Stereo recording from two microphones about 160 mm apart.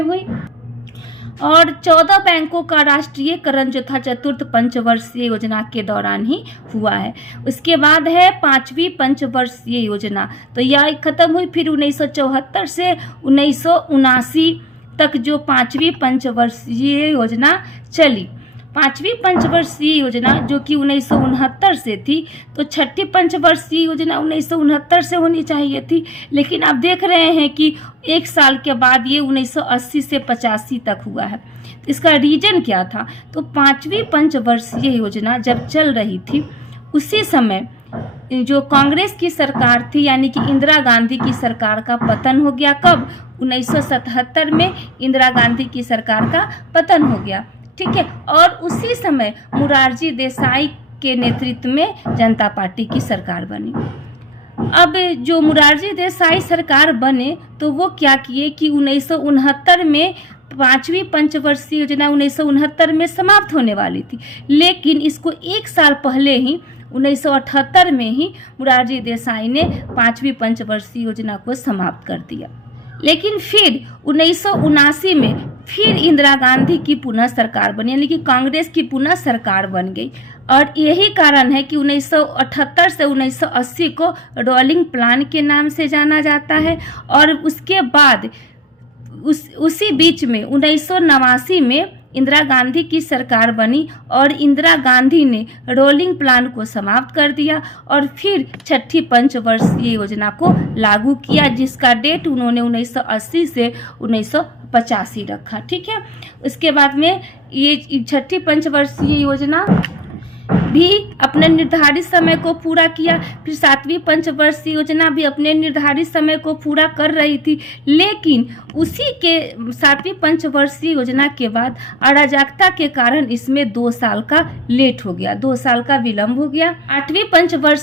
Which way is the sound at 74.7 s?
60° left (ahead or behind).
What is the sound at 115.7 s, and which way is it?
A woman's voice, 50° left (ahead or behind).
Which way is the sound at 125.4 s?
50° left (ahead or behind).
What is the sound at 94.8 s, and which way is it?
A woman's voice, 45° left (ahead or behind).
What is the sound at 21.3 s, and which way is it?
A woman's voice, 40° left (ahead or behind).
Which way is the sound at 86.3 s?
50° left (ahead or behind).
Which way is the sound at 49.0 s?
70° left (ahead or behind).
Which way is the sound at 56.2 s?
50° left (ahead or behind).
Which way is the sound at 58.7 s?
55° left (ahead or behind).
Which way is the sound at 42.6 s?
40° left (ahead or behind).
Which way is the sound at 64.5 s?
50° left (ahead or behind).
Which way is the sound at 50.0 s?
90° left.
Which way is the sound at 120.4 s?
50° left (ahead or behind).